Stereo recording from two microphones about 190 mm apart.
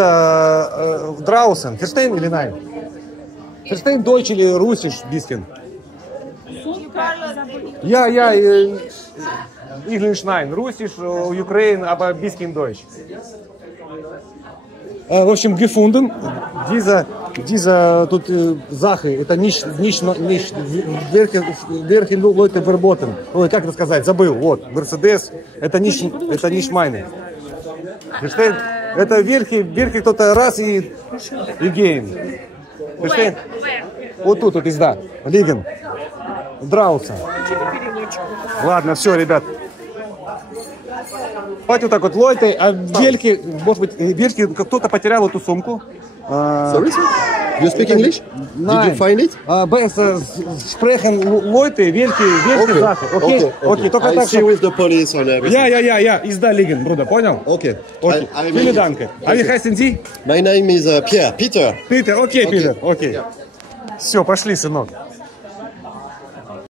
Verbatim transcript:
Драусен. Ферштейн или Найн? Ферштейн Дойч или Русиш Бискин? Я, я, English Nine. Русиш, Ukraine, aber Biskin Deutsch. В общем, gefunden. Diese, diese тут Sache, это nicht, nicht, nicht, welche, welche Leute verboten. Ой, как это сказать? Забыл. Вот, Mercedes, это nicht, это nicht meine. Verstehen? Это верхи, верхи кто-то раз и, и гейм. Verstehen? Вот тут, вот изда. Лиген. Драуса. Ладно, все, ребят. Вот так вот, Лойте, а Вельки, может быть, Вельки, кто-то потерял эту сумку. Sorry, sir? You speak English? Did you find it? Sprechen Leute, Вельки, Вельки, Sache. Okay, okay. Только так, что... with the police on everything. Ja, ja, ja, ja, ist da liegen, Bruder, понял? Okay. Okay. Vielen Dank. А wie heißen Sie? My name is uh, Pierre, Peter. Peter, okay, Peter, okay. Все, пошли, сынок.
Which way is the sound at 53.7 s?
25° left (ahead or behind).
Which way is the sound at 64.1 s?
15° left (ahead or behind).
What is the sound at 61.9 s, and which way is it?
Speech, 75° left (ahead or behind).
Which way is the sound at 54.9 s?
50° left (ahead or behind).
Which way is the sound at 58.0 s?
40° left (ahead or behind).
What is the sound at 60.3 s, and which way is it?
A man's voice, 50° left (ahead or behind).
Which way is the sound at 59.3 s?
60° left (ahead or behind).